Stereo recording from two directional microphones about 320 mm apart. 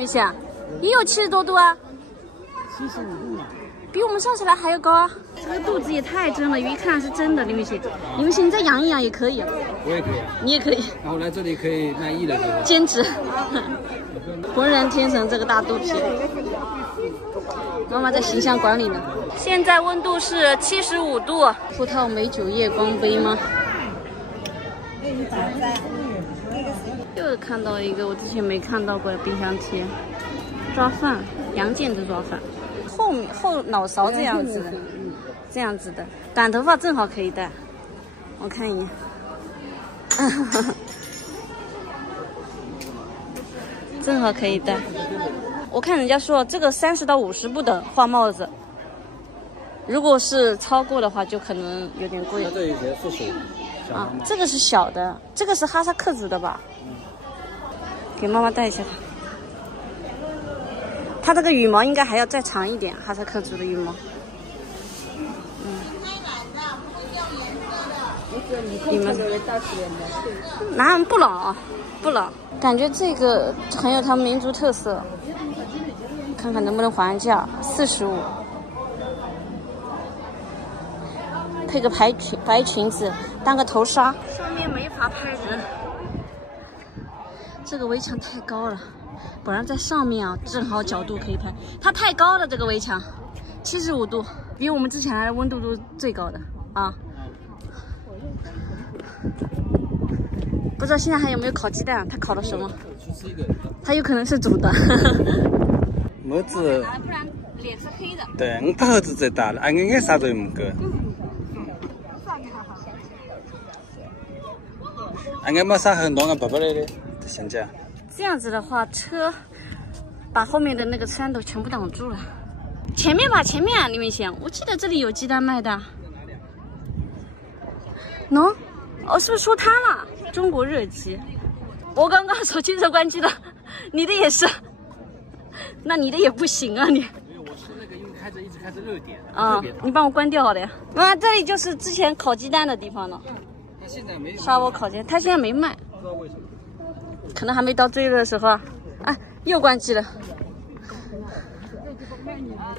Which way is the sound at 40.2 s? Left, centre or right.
Centre.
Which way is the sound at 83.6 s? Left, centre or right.
Centre.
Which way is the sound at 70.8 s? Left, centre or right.
Centre.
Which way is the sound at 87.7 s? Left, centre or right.
Centre.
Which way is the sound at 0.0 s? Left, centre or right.
Centre.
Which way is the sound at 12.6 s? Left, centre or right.
Centre.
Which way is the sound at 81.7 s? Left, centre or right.
Right.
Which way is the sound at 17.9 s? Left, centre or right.
Centre.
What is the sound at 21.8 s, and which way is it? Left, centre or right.
Speech, centre.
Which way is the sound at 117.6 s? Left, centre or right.
Centre.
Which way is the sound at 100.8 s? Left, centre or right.
Centre.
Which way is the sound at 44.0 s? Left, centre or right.
Centre.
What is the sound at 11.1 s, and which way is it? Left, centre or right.
A woman's voice, centre.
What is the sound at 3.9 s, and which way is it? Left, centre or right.
A woman's voice, centre.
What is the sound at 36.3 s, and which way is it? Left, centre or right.
Speech, centre.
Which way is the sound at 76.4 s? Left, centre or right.
Centre.